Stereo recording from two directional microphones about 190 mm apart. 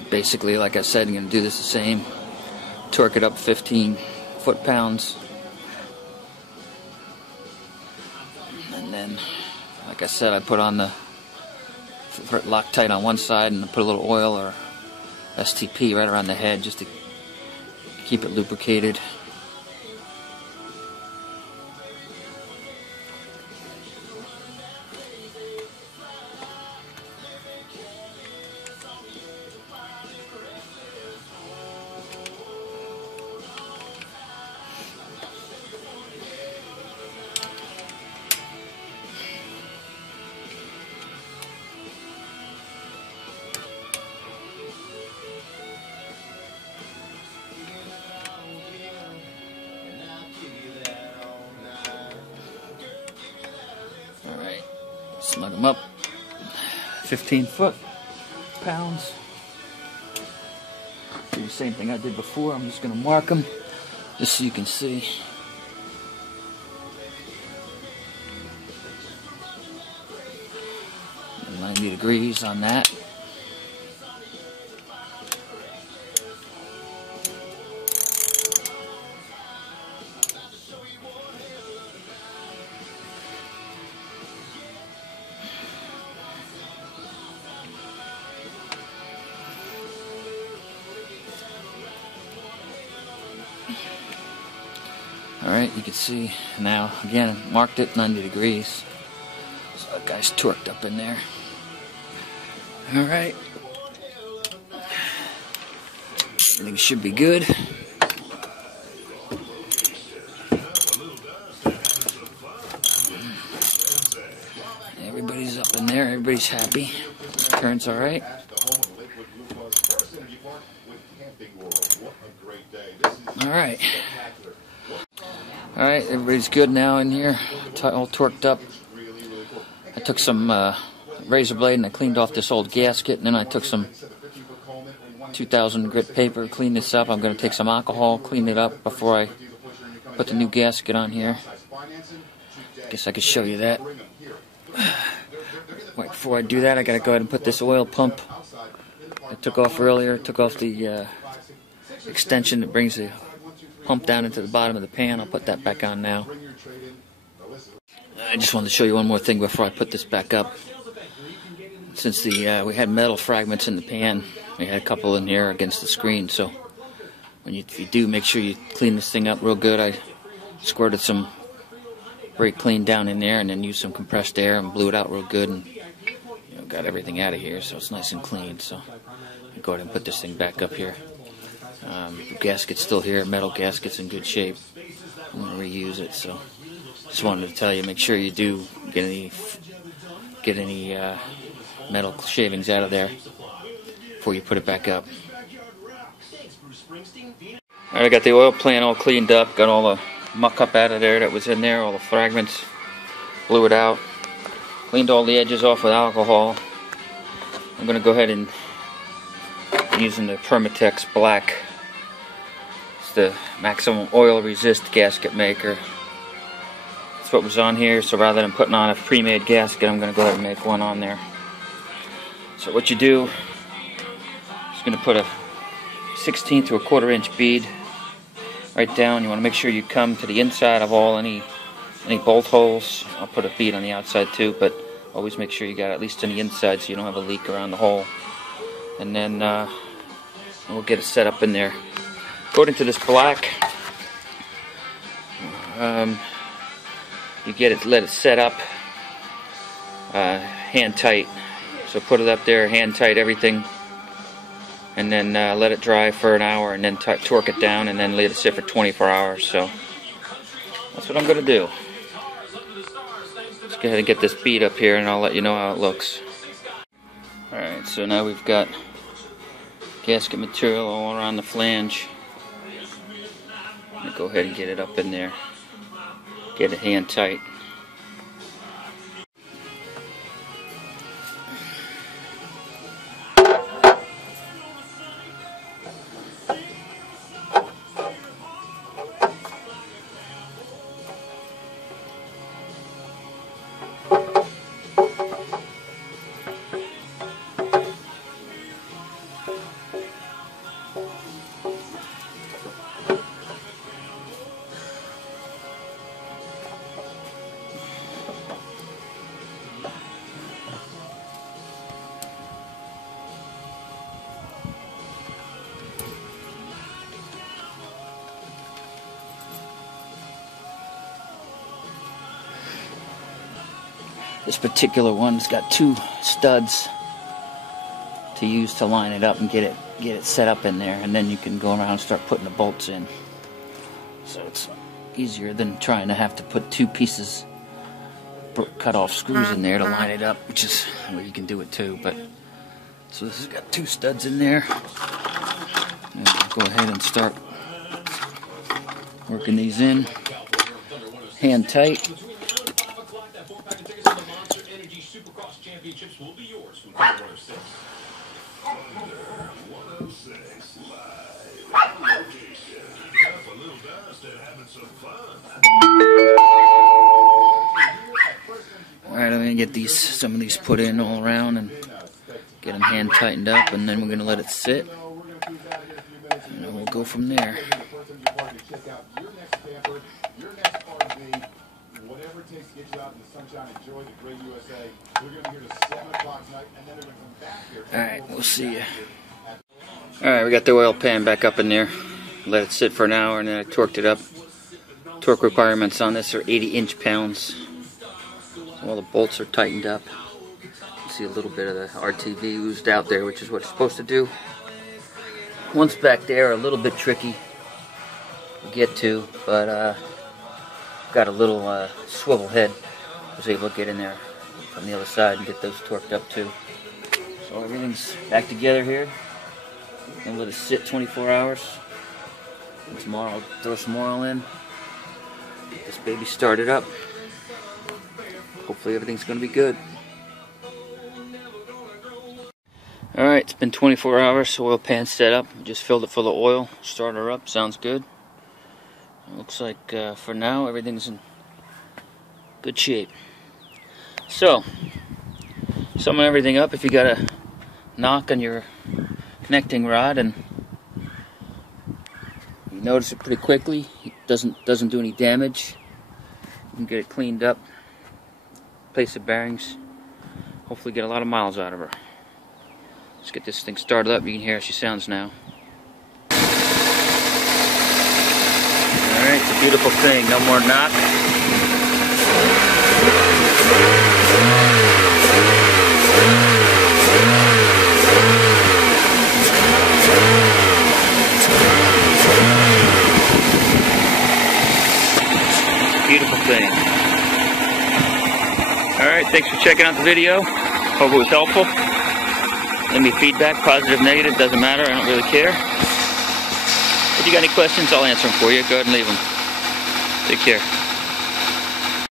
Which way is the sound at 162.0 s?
35° left (ahead or behind).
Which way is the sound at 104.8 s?
55° left (ahead or behind).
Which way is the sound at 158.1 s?
35° left (ahead or behind).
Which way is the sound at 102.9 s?
45° left (ahead or behind).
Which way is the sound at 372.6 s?
50° left (ahead or behind).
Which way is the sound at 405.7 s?
Centre (ahead or behind).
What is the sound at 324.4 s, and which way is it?
Speech, 35° left (ahead or behind).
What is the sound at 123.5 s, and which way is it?
Speech, 35° left (ahead or behind).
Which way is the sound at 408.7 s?
5° left (ahead or behind).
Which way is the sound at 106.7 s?
40° left (ahead or behind).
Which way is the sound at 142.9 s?
30° left (ahead or behind).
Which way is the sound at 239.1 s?
Centre (ahead or behind).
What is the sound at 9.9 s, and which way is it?
Speech, 30° left (ahead or behind).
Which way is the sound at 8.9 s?
30° left (ahead or behind).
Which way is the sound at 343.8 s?
55° left (ahead or behind).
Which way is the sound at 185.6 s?
35° left (ahead or behind).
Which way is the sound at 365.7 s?
30° right (ahead or behind).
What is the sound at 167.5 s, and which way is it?
Speech, 35° left (ahead or behind).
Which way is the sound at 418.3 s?
30° left (ahead or behind).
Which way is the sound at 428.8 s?
Centre (ahead or behind).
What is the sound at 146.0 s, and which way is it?
Speech, 40° left (ahead or behind).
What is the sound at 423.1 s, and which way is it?
Speech, 20° left (ahead or behind).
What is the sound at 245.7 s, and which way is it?
Speech, 5° right (ahead or behind).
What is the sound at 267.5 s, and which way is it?
Speech, 5° right (ahead or behind).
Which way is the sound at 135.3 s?
25° left (ahead or behind).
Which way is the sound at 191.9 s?
35° left (ahead or behind).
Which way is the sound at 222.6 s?
5° right (ahead or behind).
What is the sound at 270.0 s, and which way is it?
Speech, 5° right (ahead or behind).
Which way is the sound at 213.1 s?
5° right (ahead or behind).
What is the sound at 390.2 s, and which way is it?
Speech, centre (ahead or behind).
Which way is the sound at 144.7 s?
40° left (ahead or behind).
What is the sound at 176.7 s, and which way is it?
Speech, 35° left (ahead or behind).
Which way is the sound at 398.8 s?
Centre (ahead or behind).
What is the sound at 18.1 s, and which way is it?
Speech, 30° left (ahead or behind).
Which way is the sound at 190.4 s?
35° left (ahead or behind).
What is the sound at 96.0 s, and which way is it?
Speech, 30° left (ahead or behind).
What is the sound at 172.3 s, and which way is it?
Speech, 35° left (ahead or behind).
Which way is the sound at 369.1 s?
45° left (ahead or behind).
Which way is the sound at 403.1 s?
Centre (ahead or behind).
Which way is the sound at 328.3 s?
35° left (ahead or behind).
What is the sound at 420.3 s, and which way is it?
Speech, 35° left (ahead or behind).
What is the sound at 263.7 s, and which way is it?
Speech, 5° right (ahead or behind).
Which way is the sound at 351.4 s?
40° left (ahead or behind).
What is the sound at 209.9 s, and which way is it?
Speech, centre (ahead or behind).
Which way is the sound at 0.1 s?
30° left (ahead or behind).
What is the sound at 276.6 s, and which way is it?
Speech, centre (ahead or behind).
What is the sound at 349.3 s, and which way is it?
Speech, 35° left (ahead or behind).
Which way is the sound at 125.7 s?
30° left (ahead or behind).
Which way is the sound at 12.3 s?
30° left (ahead or behind).